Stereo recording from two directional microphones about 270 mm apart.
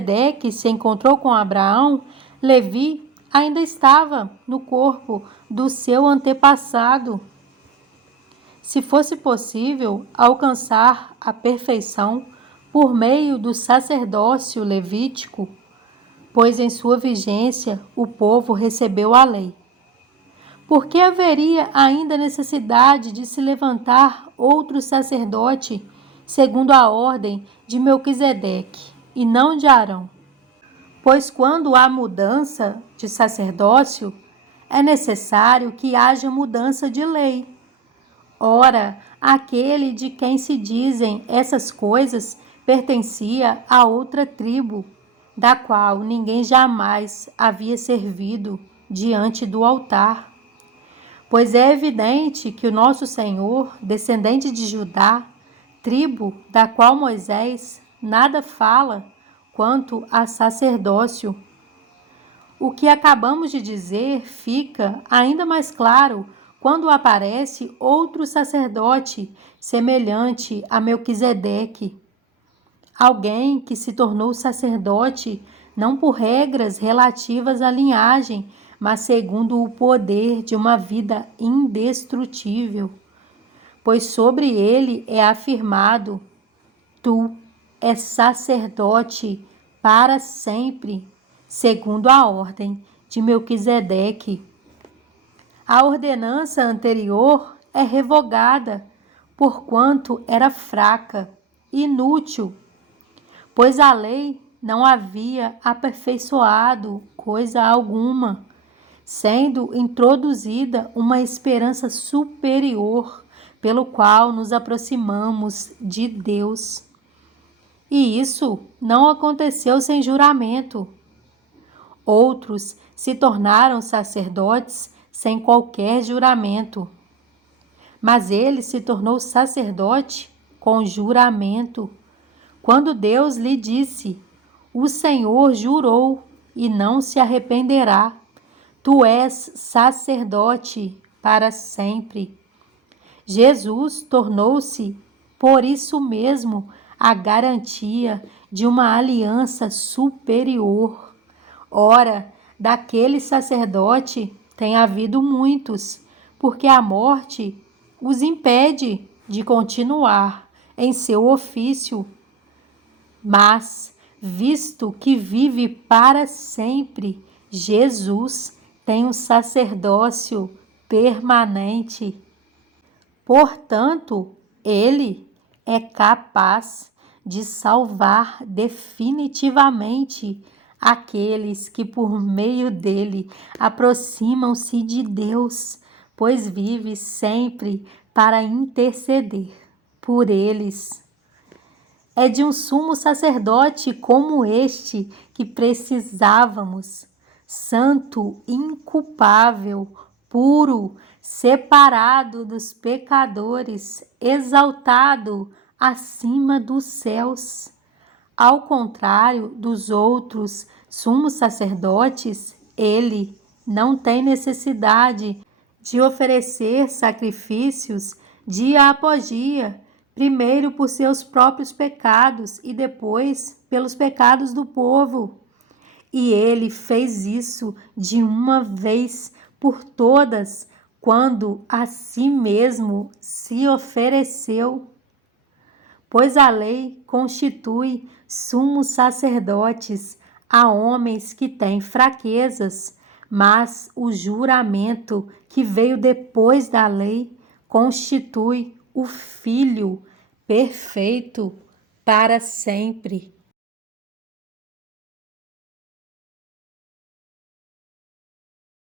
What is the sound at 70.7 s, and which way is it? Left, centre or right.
A woman's voice, right.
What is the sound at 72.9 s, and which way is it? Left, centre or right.
A woman's voice, right.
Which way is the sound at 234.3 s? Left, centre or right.
Right.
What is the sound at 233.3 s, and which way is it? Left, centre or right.
A woman's voice, centre.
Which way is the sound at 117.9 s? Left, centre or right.
Right.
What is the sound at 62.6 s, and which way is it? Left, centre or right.
A woman's voice, right.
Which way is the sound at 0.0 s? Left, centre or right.
Right.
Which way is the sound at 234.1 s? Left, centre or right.
Centre.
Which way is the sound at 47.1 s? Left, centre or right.
Right.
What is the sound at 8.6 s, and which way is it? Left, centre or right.
Speech, centre.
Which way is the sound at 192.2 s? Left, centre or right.
Right.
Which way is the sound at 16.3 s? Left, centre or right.
Centre.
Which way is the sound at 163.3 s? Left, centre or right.
Right.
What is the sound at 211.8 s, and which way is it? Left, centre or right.
A woman's voice, right.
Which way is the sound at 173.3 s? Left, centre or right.
Right.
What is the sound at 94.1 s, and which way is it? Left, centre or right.
Speech, right.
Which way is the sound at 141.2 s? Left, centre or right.
Right.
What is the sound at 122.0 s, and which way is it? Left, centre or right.
Speech, right.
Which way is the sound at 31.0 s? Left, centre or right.
Right.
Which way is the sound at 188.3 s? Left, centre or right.
Right.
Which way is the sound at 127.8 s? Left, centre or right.
Right.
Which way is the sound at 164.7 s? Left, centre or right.
Right.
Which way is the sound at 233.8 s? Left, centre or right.
Right.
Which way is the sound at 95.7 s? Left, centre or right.
Right.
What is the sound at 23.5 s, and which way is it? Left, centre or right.
A woman's voice, right.